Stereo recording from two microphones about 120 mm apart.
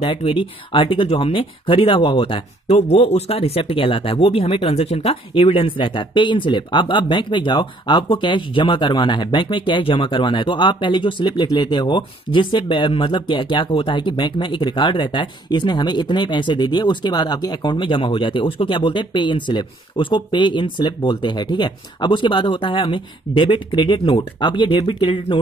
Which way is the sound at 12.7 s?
45° left (ahead or behind).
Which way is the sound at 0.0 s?
50° left (ahead or behind).